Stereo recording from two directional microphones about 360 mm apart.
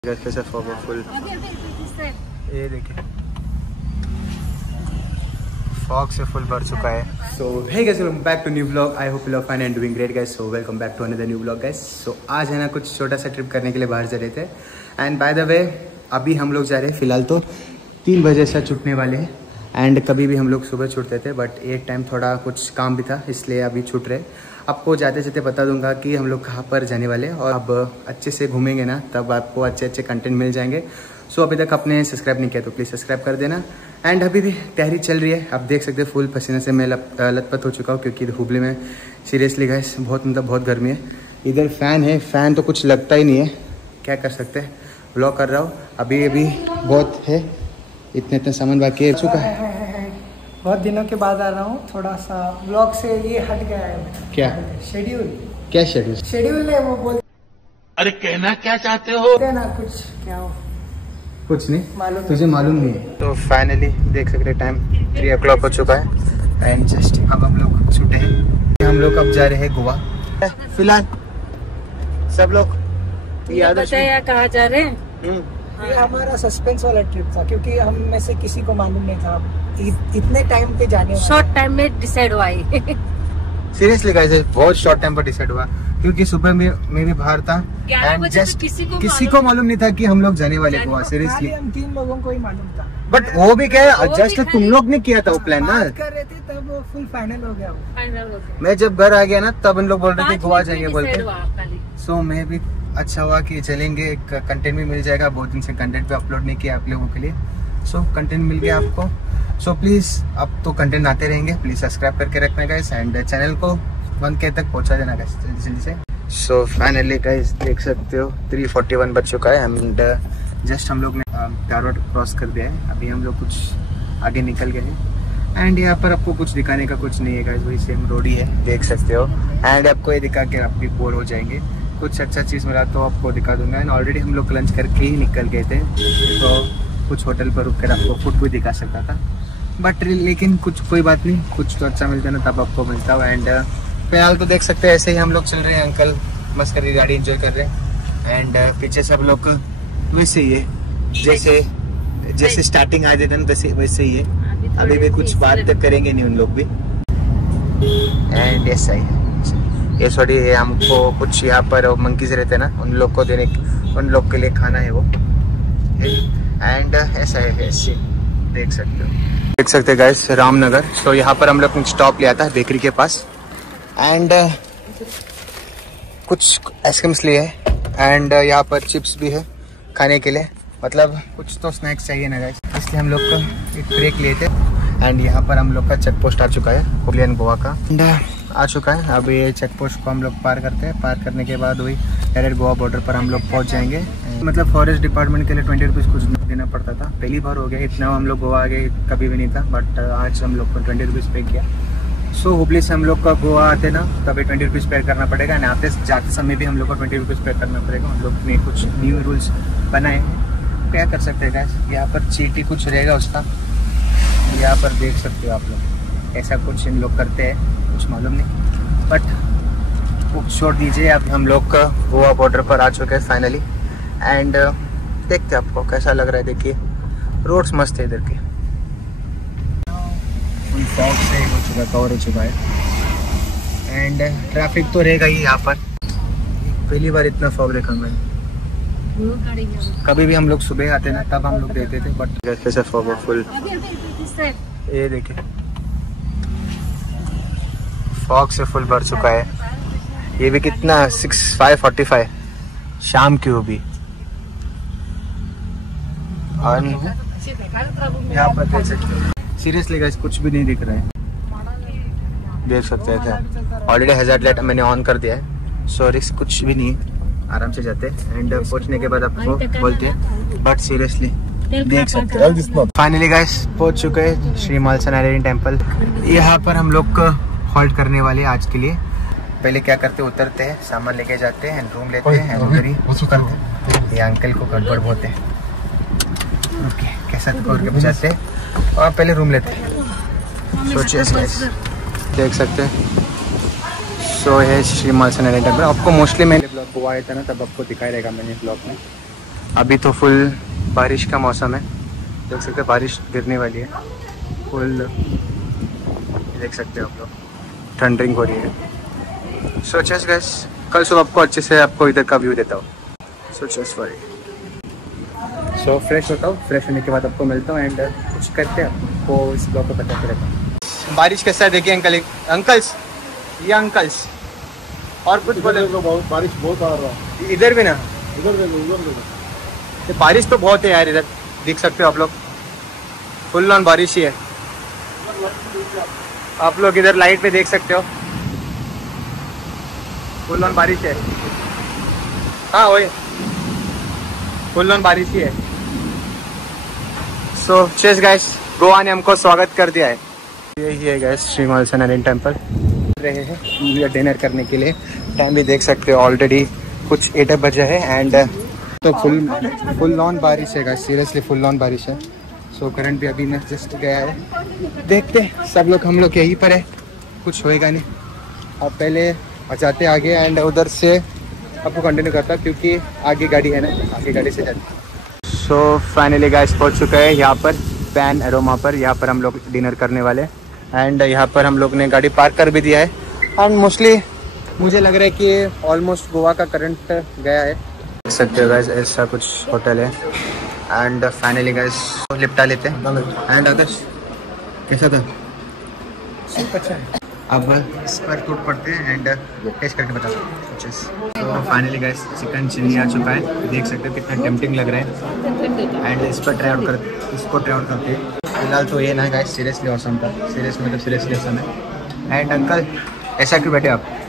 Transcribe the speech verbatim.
कैसे फॉगफुल, ये देखिए फॉग से फुल भर चुका है। सो hey guys, welcome back to new vlog. I hope you are fine and doing great guys. So welcome back to another new vlog guys. सो आज है ना कुछ छोटा सा ट्रिप करने के लिए बाहर जा रहे थे। एंड बाय द वे अभी हम लोग जा रहे हैं, फिलहाल तो तीन बजे से छूटने वाले हैं। एंड कभी भी हम लोग सुबह छूटते थे, बट एक टाइम थोड़ा कुछ काम भी था इसलिए अभी छूट रहे। आपको जाते जाते बता दूंगा कि हम लोग कहाँ पर जाने वाले हैं, और अब अच्छे से घूमेंगे ना तब आपको अच्छे अच्छे कंटेंट मिल जाएंगे। सो अभी तक आपने सब्सक्राइब नहीं किया तो प्लीज़ सब्सक्राइब कर देना। एंड अभी भी तैयारी चल रही है, आप देख सकते हैं फुल पसीने से मैं लथपथ हो चुका हूँ, क्योंकि हुबली में सीरियसली गाइस बहुत मतलब बहुत गर्मी है। इधर फ़ैन है, फ़ैन तो कुछ लगता ही नहीं है, क्या कर सकते हैं, व्लॉग कर रहा हूँ। अभी अभी बहुत है, इतने इतने सामान बाकी है चुका है। बहुत दिनों के बाद आ रहा हूँ, थोड़ा सा ब्लॉग से ये हट गया है। क्या शेड्यूल? क्या शेड्यूल? शेड्यूल है वो बोल। अरे कहना क्या चाहते हो? ना कुछ क्या हो? कुछ नहीं मालूम, तुझे मालूम नहीं है। तो फाइनली देख सकते टाइम थ्री ओ क्लॉक हो चुका है। एंड जस्ट अब हम लोग छूटे हैं, हम लोग अब जा रहे हैं गोवा। फिलहाल सब लोग याद है कहाँ जा रहे हैं? ये हमारा सस्पेंस वाला ट्रिप था, क्योंकि हम में से किसी को मालूम नहीं था इत, इतने टाइम पे जाने, शॉर्ट टाइम में डिसाइड हुआ है। सीरियसली गाइस बहुत शॉर्ट टाइम पर डिसाइड हुआ, क्योंकि सुबह में मैं भी बाहर था एंड जस्ट किसी को किसी को मालूम नहीं था कि हम लोग जाने वाले गोवा। सीरियसली हम तीन लोगों को ही मालूम था, बट वो भी क्या जस्ट तुम लोग ने किया था वो प्लान ना कर रहे थे, तब वो फुल फाइनल हो गया। फाइनल हो गया। मैं जब घर आ गया ना तब इन लोग बोल रहे थे गोवा जाएंगे बोल के। सो मैं भी अच्छा हुआ कि चलेंगे, कंटेंट भी मिल जाएगा। बहुत दिन से कंटेंट भी अपलोड नहीं किया आप लोगों के लिए, सो so, कंटेंट मिल गया आपको। सो so, प्लीज़ अब तो कंटेंट आते रहेंगे, प्लीज़ सब्सक्राइब करके रखना गाइस, एंड चैनल को वन के तक पहुंचा देना गाइस जल्दी जल्दी से। सो फाइनली गाइस देख सकते हो थ्री फोर्टी वन बज चुका है एंड जस्ट हम लोग ने टार रोड क्रॉस कर दिया है। अभी हम लोग कुछ आगे निकल गए हैं एंड यहाँ पर आपको कुछ दिखाने का कुछ नहीं है गाइस, वही सेम रोड ही है देख सकते हो। एंड आपको ये दिखा के आप भी बोर हो जाएंगे, कुछ अच्छा चीज़ मिला तो आपको दिखा दूंगा। एंड ऑलरेडी हम लोग लंच करके ही निकल गए थे, तो कुछ होटल पर रुक कर आपको फूड भी दिखा सकता था, बट लेकिन कुछ कोई बात नहीं, कुछ तो अच्छा मिलता है ना तब आपको मिलता हो। एंड फिलहाल तो देख सकते हैं ऐसे ही हम लोग चल रहे हैं, अंकल मस्त करके गाड़ी एंजॉय कर रहे हैं। एंड पीछे सब लोग वैसे ही है, जैसे जैसे स्टार्टिंग आ जाते ना वैसे वैसे ही है। अभी भी कुछ बात तक करेंगे नहीं उन लोग भी। एंड ऐसा ही है ये, सॉरी हमको कुछ यहाँ पर मंकीज रहते हैं ना, उन लोग को देने उन लोग के लिए खाना है वो। एंड ऐसा है, ऐसे देख सकते हो देख सकते गाइस रामनगर। तो यहाँ पर हम लोग स्टॉप लिया था बेकरी के पास एंड कुछ आइसक्रीम्स लिए है एंड यहाँ पर चिप्स भी है खाने के लिए, मतलब कुछ तो स्नैक्स चाहिए ना गाइस, इसलिए हम लोग का एक ब्रेक लिए थे। एंड यहाँ पर हम लोग का चेक पोस्ट आ चुका है हुबली एंड गोवा का, एंड आ चुका है। अभी ये चेक पोस्ट को हम लोग पार करते हैं, पार करने के बाद वही डायरेक्ट गोवा बॉर्डर पर हम लोग पहुँच जाएंगे। मतलब फॉरेस्ट डिपार्टमेंट के लिए ट्वेंटी रुपीज़ कुछ देना पड़ता था, पहली बार हो गया इतना, हम लोग गोवा आगे कभी भी नहीं था, बट आज हम लोग को ट्वेंटी रुपीज़ पे किया। सो so, हुबली से हम लोग का गोवा आते ना तभी ट्वेंटी रुपीज़ पे करना पड़ेगा, एंड आते जाते समय भी हम लोग को ट्वेंटी रुपीज़ पे करना पड़ेगा। हम लोग ने कुछ न्यू रूल्स बनाए हैं, क्या कर सकते हैं गाइस। यहाँ पर चीटी कुछ रहेगा उसका, यहाँ पर देख सकते हो आप लोग, ऐसा कुछ इन लोग करते हैं, कुछ मालूम नहीं, बट वो छोड़ दीजिए। अब हम लोग का गोवा बॉर्डर पर आ चुके हैं फाइनली, एंड देखते हैं आपको कैसा लग रहा है। देखिए रोड्स मस्त है इधर के, फुल फॉग से हो चुका कवर हो चुका है एंड ट्रैफिक तो रहेगा ही यहाँ पर। पहली बार इतना फॉग देखा मैंने, कभी भी हम लोग सुबह आते ना तब हम लोग देखते थे, बट कैसे फॉग है फुल। ये देखिए फॉग से फुल भर चुका है। ये भी कितना सिक्स फाइव फोर्टी फाइव शाम की हो भी। और यहाँ पर देख सकते हो सीरियसली गाइस कुछ भी नहीं दिख रहा है, देख सकते थे। ऑलरेडी हैजार्ड लाइट मैंने ऑन कर दिया है, सो रिस्क कुछ भी नहीं, आराम से जाते एंड पहुंचने के बाद आपको बोलते हैं, बट सीरियसली देख सकते हैं। फाइनली गाइस पहुंच चुके हैं श्री मालसा नारायणी टेम्पल। यहाँ पर हम लोग हॉल्ट करने वाले आज के लिए। पहले क्या करते उतरते हैं, सामान लेके जाते हैं, रूम लेते हैं, उधर ही करते हैं। ये अंकल को गड़बड़ बोलते हैं, ओके कैसा करके बचाते हैं और पहले रूम लेते हैं। सोचिए देख सकते हैं। सो so, है श्री मालसा नारायणी टेम्पल। आपको मोस्टली मैंने ब्लॉग को आया था ना तब आपको दिखाई रहेगा मैंने ब्लॉग में। अभी तो फुल बारिश का मौसम है, देख सकते हैं बारिश गिरने वाली है फुल, देख सकते हो आप लोग थंडरिंग हो रही है। सो चेस गाइस कल सुबह आपको अच्छे से आपको इधर का व्यू देता हूँ। सो चेस फॉर सो फ्रेश होता हूँ, फ्रेश होने के बाद आपको मिलता हूँ एंड कुछ करते हैं आपको इस ब्लॉग को बताते रहता हूँ। बारिश कैसा है देखिए अंकल, अंकल्स ये अंकल्स और कुछ बोले तो बहुत बारिश बहुत आ रहा है इधर भी ना, इधर देखो बारिश तो बहुत है यार इधर, देख सकते हो आप लोग फुल ऑन बारिश ही है। आप लोग इधर लाइट पे देख सकते हो फुल ऑन बारिश है। हाँ वही फुल ऑन बारिश ही है। सो चेस गाइस गोवा ने हमको स्वागत कर दिया है। यही है गाइस श्री मालसा नारायणी टेम्पल रहे हैं डिनर करने के लिए। टाइम भी देख सकते हो ऑलरेडी कुछ एट बजे है एंड तो फुल फुल ऑन बारिश है गाइस, सीरियसली फुल ऑन बारिश है। सो so, करंट भी अभी ना जस्ट गया है। देखते सब लोग हम लोग यहीं पर है, कुछ होएगा नहीं। अब पहले जाते आगे एंड उधर से आपको कंटिन्यू करता क्योंकि आगे गाड़ी है ना, आगे गाड़ी से जाते। सो फाइनली गाइस पहुंच चुका है यहाँ पर पैन एरोमा पर। यहाँ पर हम लोग डिनर करने वाले एंड यहाँ पर हम लोग ने गाड़ी पार्क कर भी दिया है एंड मोस्टली मुझे लग रहा है कि ऑलमोस्ट गोवा का करंट गया है, देख सकते हो गाइस ऐसा कुछ होटल है। एंड फाइनली गाइस लिपटा लेते हैं एंड आदर्श कैसा था? अच्छा है। अब इस पर टूट पड़ते हैं एंड टेस्ट करके बताते हैं। तो फाइनली गाइस चिकन चिली आ चुका है, देख सकते हो कितना टेम्पटिंग लग रहा है एंड इस पर ट्राई आउट कर इसको ट्राई आउट करते हैं। फिलहाल तो ये ना गाइस सीरियसली ऑसम था, सीरियस मतलब सीरियसली ऑसम है। एंड अंकल ऐसा क्यों बैठे आप?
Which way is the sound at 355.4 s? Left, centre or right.
Centre.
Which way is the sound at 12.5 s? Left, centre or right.
Centre.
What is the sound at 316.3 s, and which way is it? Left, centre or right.
Speech, centre.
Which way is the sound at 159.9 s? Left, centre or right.
Centre.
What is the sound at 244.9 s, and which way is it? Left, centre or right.
Speech, centre.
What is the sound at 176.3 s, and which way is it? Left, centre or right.
Speech, centre.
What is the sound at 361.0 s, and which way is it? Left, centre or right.
Speech, centre.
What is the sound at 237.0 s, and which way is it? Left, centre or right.
Speech, centre.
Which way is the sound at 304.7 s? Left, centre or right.
Centre.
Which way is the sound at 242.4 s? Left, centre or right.
Centre.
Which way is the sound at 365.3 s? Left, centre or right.
Centre.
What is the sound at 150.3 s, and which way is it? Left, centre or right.
Speech, centre.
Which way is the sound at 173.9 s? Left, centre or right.
Centre.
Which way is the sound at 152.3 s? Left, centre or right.
Centre.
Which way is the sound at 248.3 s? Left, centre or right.
Centre.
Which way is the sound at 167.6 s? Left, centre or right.
Centre.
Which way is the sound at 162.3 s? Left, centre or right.
Centre.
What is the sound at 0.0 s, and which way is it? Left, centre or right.
A man's voice, centre.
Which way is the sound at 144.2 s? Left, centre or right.
Left.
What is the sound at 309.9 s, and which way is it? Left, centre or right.
Speech, centre.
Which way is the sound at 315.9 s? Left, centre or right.
Centre.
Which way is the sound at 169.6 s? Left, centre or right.
Centre.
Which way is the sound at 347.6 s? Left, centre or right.
Centre.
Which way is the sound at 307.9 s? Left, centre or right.
Centre.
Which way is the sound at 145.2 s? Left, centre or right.
Centre.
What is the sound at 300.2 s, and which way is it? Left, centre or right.
Speech, centre.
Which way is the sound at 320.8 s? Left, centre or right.
Centre.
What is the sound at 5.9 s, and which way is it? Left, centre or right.
A man's voice, centre.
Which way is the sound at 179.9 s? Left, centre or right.
Centre.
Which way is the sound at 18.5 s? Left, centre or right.
Centre.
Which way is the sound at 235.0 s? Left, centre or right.
Centre.